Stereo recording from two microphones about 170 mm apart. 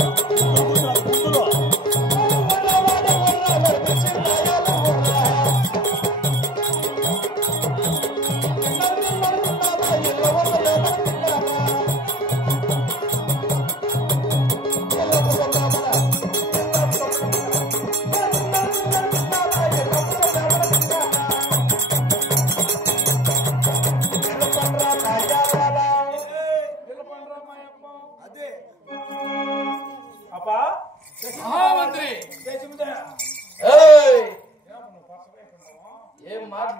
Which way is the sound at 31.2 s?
5° left (ahead or behind).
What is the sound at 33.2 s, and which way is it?
Clink, 5° left (ahead or behind).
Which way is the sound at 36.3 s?
20° left (ahead or behind).